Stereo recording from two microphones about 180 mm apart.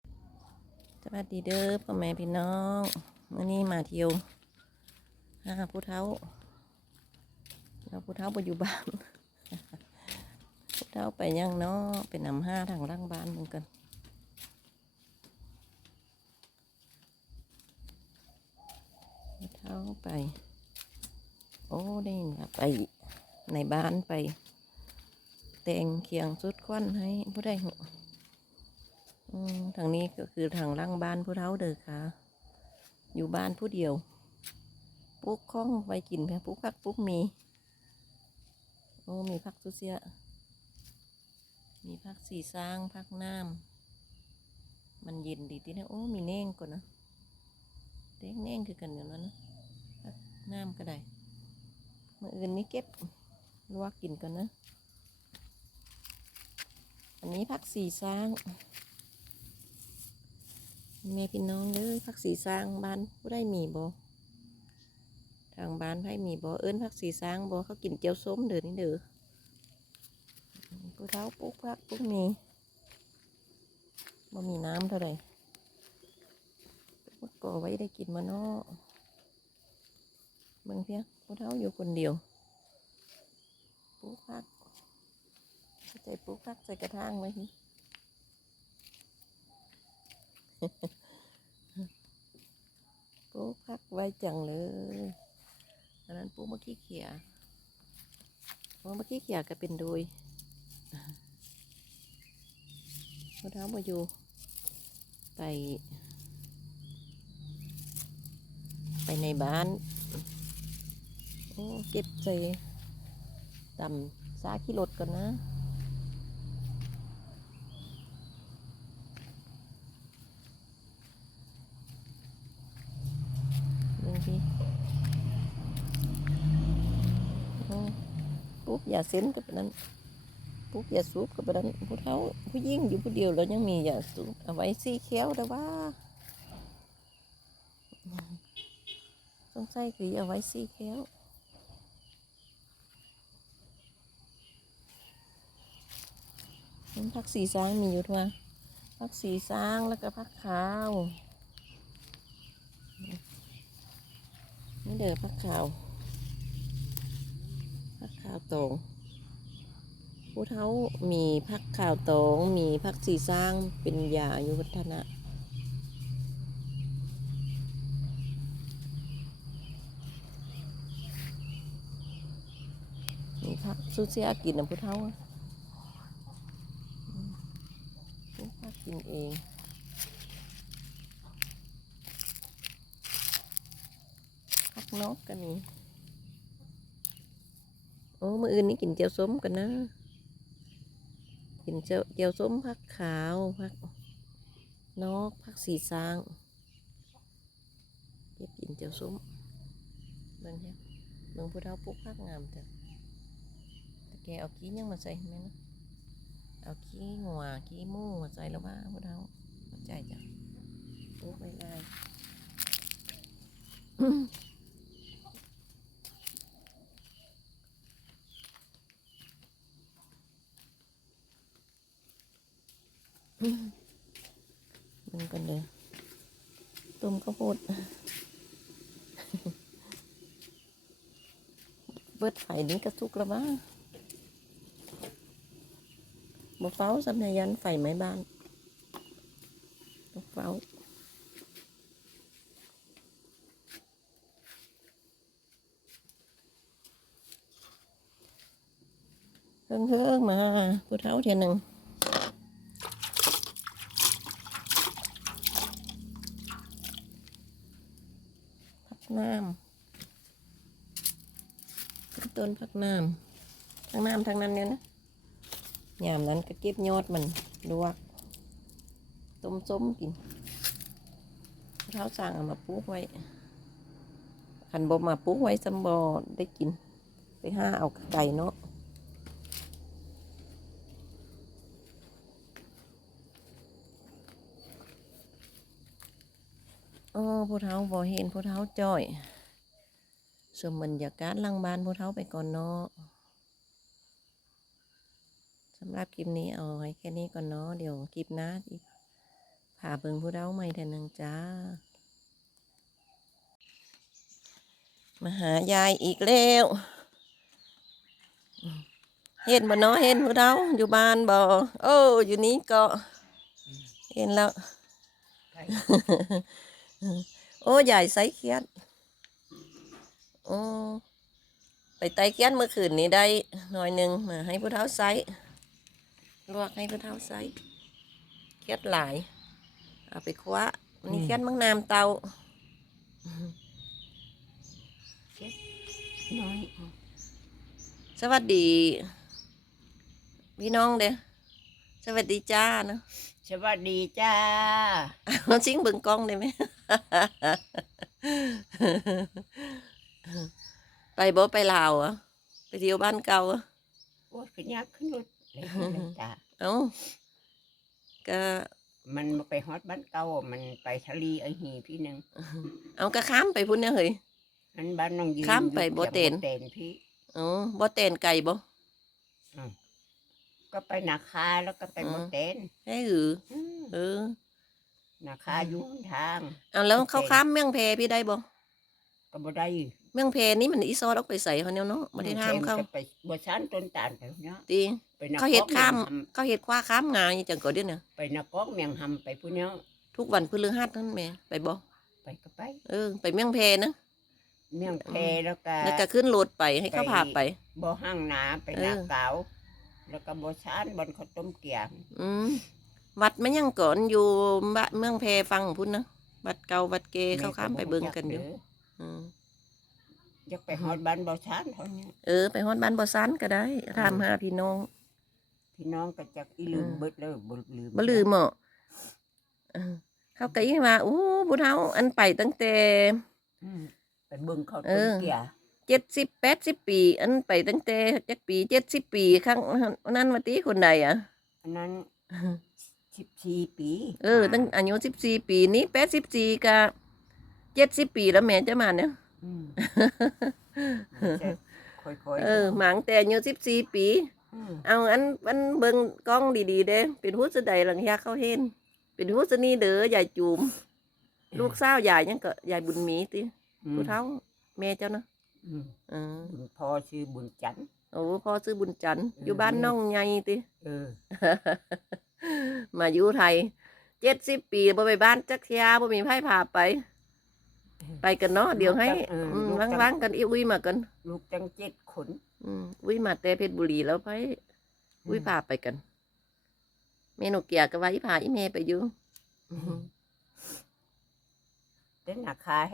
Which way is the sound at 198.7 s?
5° right (ahead or behind).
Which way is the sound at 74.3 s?
10° right (ahead or behind).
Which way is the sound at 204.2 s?
10° right (ahead or behind).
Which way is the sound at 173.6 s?
20° right (ahead or behind).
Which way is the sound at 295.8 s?
Centre (ahead or behind).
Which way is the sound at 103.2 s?
Centre (ahead or behind).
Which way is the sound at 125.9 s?
60° left (ahead or behind).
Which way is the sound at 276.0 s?
5° right (ahead or behind).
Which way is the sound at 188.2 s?
5° right (ahead or behind).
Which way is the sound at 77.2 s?
10° right (ahead or behind).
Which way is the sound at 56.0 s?
50° left (ahead or behind).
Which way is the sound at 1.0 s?
Centre (ahead or behind).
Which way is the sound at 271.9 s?
Centre (ahead or behind).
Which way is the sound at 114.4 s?
10° right (ahead or behind).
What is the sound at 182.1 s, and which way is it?
Crunch, 50° left (ahead or behind).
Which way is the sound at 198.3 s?
20° right (ahead or behind).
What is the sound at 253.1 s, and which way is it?
Liquid, 20° left (ahead or behind).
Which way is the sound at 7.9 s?
5° right (ahead or behind).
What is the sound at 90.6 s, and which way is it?
Cricket, 20° right (ahead or behind).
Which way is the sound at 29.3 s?
Centre (ahead or behind).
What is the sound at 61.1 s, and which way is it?
Speech, 30° right (ahead or behind).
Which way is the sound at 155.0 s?
30° right (ahead or behind).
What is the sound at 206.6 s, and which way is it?
Cricket, centre (ahead or behind).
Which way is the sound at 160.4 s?
20° right (ahead or behind).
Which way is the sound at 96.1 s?
5° right (ahead or behind).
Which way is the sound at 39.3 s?
10° right (ahead or behind).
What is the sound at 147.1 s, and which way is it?
Speech, 25° right (ahead or behind).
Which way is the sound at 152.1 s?
55° left (ahead or behind).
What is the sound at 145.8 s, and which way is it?
Cricket, 45° left (ahead or behind).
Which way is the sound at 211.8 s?
70° left (ahead or behind).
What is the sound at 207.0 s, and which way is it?
Speech, 5° left (ahead or behind).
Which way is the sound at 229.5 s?
Centre (ahead or behind).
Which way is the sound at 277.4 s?
15° right (ahead or behind).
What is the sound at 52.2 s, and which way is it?
Speech, 5° right (ahead or behind).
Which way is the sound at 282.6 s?
45° left (ahead or behind).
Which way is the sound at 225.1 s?
20° right (ahead or behind).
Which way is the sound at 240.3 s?
10° right (ahead or behind).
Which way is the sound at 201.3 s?
10° right (ahead or behind).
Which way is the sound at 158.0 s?
20° right (ahead or behind).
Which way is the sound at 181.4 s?
45° left (ahead or behind).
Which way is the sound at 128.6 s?
10° right (ahead or behind).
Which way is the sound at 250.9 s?
40° right (ahead or behind).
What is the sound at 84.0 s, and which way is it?
Wild animals, 15° right (ahead or behind).